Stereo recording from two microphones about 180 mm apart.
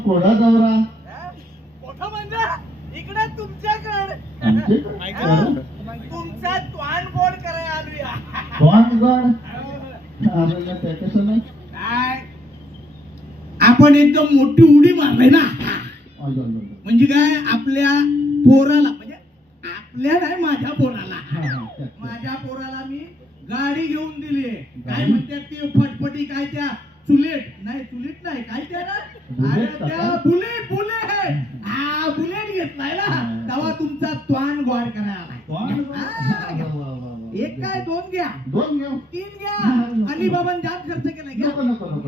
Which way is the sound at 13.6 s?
65° right (ahead or behind).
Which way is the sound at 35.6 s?
70° right (ahead or behind).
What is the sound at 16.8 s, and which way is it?
A man's voice, 75° right (ahead or behind).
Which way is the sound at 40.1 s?
70° right (ahead or behind).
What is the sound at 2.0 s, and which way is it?
Vehicle, 15° right (ahead or behind).